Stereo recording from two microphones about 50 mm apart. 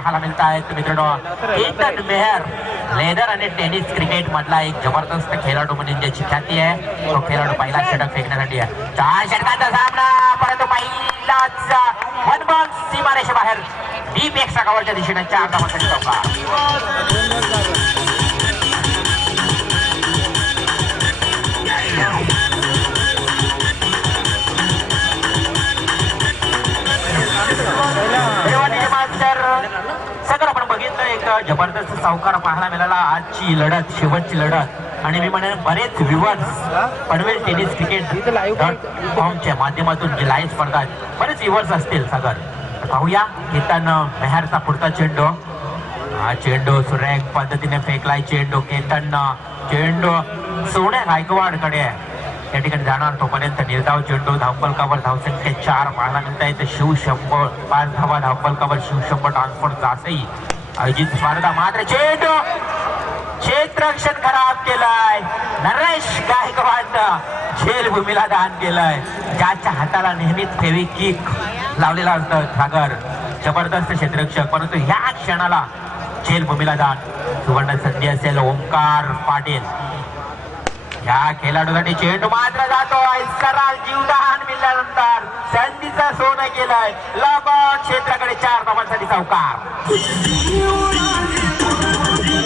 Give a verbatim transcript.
पाहायला मिळत आहेत मित्रांनो. केतन मेहर लेदर आणि टेनिस क्रिकेट मधला एक जबरदस्त खेळाडू म्हणून ज्याची ख्याती आहे तो खेळाडू पहिला षटक फेकण्यासाठी आहे. चार षटकांचा सामना परंतु पहिलाच वन बॉल सीमारेषे बाहेर डीप एक सागावरच्या दिशेने चार धावांसाठी चौकार. सगळं आपण बघितलं एक जबरदस्त सावकार पाहायला मिळाला. आजची लढत शेवटची लढत आणि मी म्हणेन बरेच viewers Panvel tennis cricket dot कॉमच्या माध्यमातून जी लाईव्ह स्पर्धा बरेच व्ह्युअर्स असतील सागर. पाहूया केतन मेहरचा पुढचा चेंडू. हा चेंडू सुरेख पद्धतीने फेकलाय चेंडू. केतन चेंडू सोन्या गायकवाडकडे या ठिकाणी जाणार तोपर्यंत निर्धाव चेंडू. धावफलकावर धावसंख्या चार पाहायला मिळत आहे. शिव शंभर पाच धावा धावफलकावर शिव शंभर ट्रान्सपोर्ट जासई आयोजित स्पर्धा. मात्र चेंडू क्षेत्ररक्षण खराब केलाय. नरेश गायकवाड झेलभूमीला दान केलंय. ज्याच्या हाताला नेहमीच फेविकिक लावलेला असतं सागर जबरदस्त क्षेत्ररक्षक परंतु ह्या क्षणाला झेलभूमीला दान. सुवर्ण संधी असेल ओंकार पाटील या खेळाडूसाठी. चेंडू मात्र जातोय सरळ जीवदान मिळाल्यानंतर संधीचं सोनं केलंय. लांब क्षेत्राकडे चार धावांसाठी चौकार.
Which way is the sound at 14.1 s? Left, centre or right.
Centre.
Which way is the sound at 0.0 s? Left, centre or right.
Centre.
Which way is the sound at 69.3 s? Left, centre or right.
Centre.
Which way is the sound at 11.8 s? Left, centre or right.
Centre.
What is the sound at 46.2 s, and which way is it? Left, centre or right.
A man's voice, centre.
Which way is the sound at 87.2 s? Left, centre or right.
Centre.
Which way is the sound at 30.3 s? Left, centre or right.
Centre.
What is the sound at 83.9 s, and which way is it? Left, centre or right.
A man's voice, centre.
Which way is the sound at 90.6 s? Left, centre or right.
Left.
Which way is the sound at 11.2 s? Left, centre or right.
Centre.